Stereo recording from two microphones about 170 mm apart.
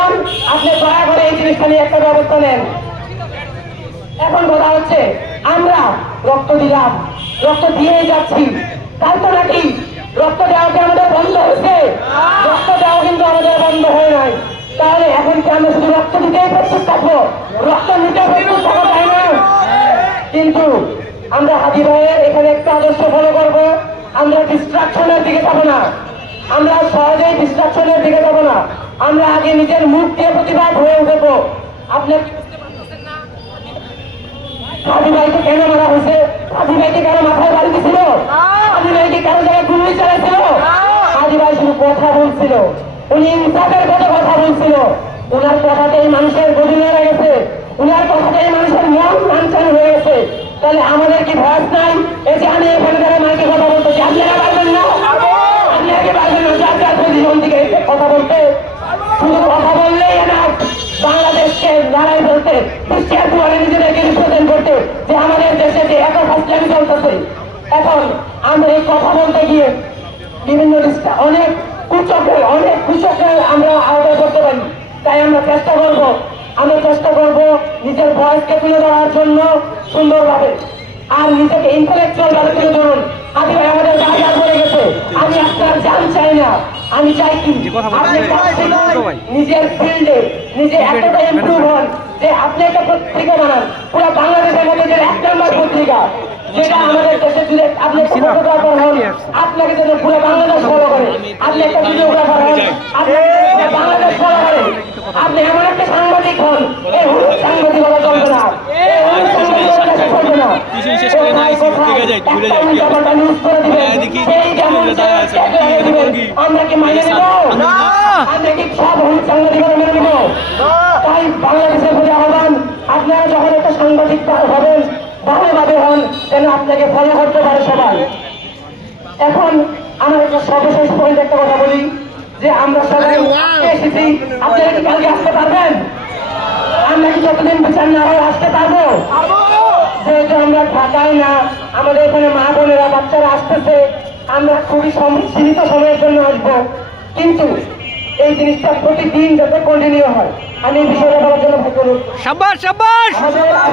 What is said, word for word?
আপনি দয়া করে এই জিনিসটা নিয়ে একটা ব্যবস্থা নেন। এখন কথা হচ্ছে আমরা রক্ত দিলাম, রক্ত দিয়েই যাচ্ছি, তার তো নাকি রক্ত দেওয়াকে আমাদের বন্ধ হয়েছে? রক্ত দেওয়া কিন্তু আমাদের বন্ধ হয়ে নাই। তাহলে এখন কি আমরা শুধু রক্ত দিতেই প্রস্তুত থাকবো, রক্ত নিতে প্রস্তুত থাকবো, তাই না? কিন্তু আমরা হাদি ভাইয়ের এখানে একটা আদর্শ ফলো করবো, আমরা ডিস্ট্রাকশনের দিকে যাবো না, আমরা সহজেই ডিস্ট্রাকশনের দিকে যাবো না, আমরা আগে নিজের মুখ দিয়ে প্রতিবাদ হয়ে উঠবো। আপনি হাদি ভাইকে কেন মারা হয়েছে? হাদি ভাইকে কেন মাথায় বাড়ি দিছিল? হাদি ভাইকে কেন জায়গায় গুলি চালাইছিল? হাদি ভাই শুধু কথা বলছিল, উনি ইনসাফের কত কথা বলছিল, ওনার কথাতেই মানুষের গদি হয়ে গেছে, উনার কথাতেই মানুষের মন চাঞ্চল্য হয়ে গেছে। তাহলে আমাদের কি ভয় নাই? এই যে আমি এখানে যারা মাইকে কথা বলতেছি, আপনারা পারবেন না? আপনারা কি পারবেন না যার যার পজিশন থেকে কথা বলতে? শুধু কথা বললেই না, বাংলাদেশকে লড়াই বলতে, বিশ্বের দুয়ারে নিজেদেরকে রিপ্রেজেন্ট করতে, যে আমাদের দেশে যে এত ফাসলামি চলতেছে। এখন আমরা এই কথা বলতে গিয়ে বিভিন্ন অনেক কুচকের অনেক কুচকের আমরা আওতায় করতে পারি। তাই আমরা চেষ্টা করবো আমরা চেষ্টা করবো নিজের ভয়েসকে তুলে দেওয়ার জন্য সুন্দরভাবে, আর নিজেকে ইন্টেলেকচুয়াল ভাবে তুলে ধরুন। হাদি ভাই আমাদের বাজার করে গেছে, আমি আপনার জান চাই না, আমি চাই কি আপনি নিজের ফিল্ডে নিজে এতটা ইমপ্রুভ হন যে আপনি একটা পত্রিকা বানান, পুরো বাংলাদেশের মধ্যে যে এক নম্বর পত্রিকা, যেটা আমাদের দেশে জুড়ে আপনি ফটোগ্রাফার হন, আপনাকে যেন পুরো বাংলাদেশ ফলো করে, আপনি একটা ভিডিওগ্রাফার হন, আপনাকে বাংলাদেশ ফলো করে, আপনি এমন একটা সাংবাদিক হন, এই হলুদ সাংবাদিকতা চলবে না, এই হলুদ সাংবাদিকতা চলবে না, নিউজ করে দিবেন, সেই যেমন আমরা কি মাইনে নেব? আমরা কি সব হলুদ সাংবাদিকতা মেনে নেব? তাই বাংলাদেশের প্রতি আহ্বান, আপনারা যখন একটা সাংবাদিক হবেন ভালোভাবে হন, যেন আপনাকে ফলো করতে পারে সবাই। এখন আমার একটা সর্বশেষ পয়েন্ট একটা কথা বলি, যে আমরা সবাই এসেছি, আপনারা কি কালকে আসতে পারবেন? আমরা কি যতদিন বিচার না হয় আসতে পারবো? যেহেতু আমরা ঢাকায় না, আমাদের এখানে মা বোনেরা বাচ্চারা আসতেছে, আমরা খুবই সীমিত সময়ের জন্য আসবো, কিন্তু এই জিনিসটা প্রতিদিন যাতে কন্টিনিউ হয়, আমি এই বিষয়টা বলার জন্য ভাগ্য।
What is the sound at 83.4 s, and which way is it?
A man's voice, 35° left (ahead or behind).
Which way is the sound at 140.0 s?
35° left (ahead or behind).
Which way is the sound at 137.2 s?
35° left (ahead or behind).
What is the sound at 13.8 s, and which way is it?
A man's voice, 35° left (ahead or behind).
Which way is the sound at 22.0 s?
35° left (ahead or behind).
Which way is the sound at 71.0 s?
35° left (ahead or behind).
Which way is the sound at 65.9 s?
35° left (ahead or behind).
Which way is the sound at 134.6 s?
35° left (ahead or behind).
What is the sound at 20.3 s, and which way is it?
A man's voice, 35° left (ahead or behind).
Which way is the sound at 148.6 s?
35° left (ahead or behind).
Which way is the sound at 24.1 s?
35° left (ahead or behind).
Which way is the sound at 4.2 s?
35° left (ahead or behind).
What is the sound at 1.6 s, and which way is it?
A man's voice, 30° left (ahead or behind).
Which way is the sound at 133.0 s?
65° right (ahead or behind).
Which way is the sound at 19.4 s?
45° right (ahead or behind).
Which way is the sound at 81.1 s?
35° left (ahead or behind).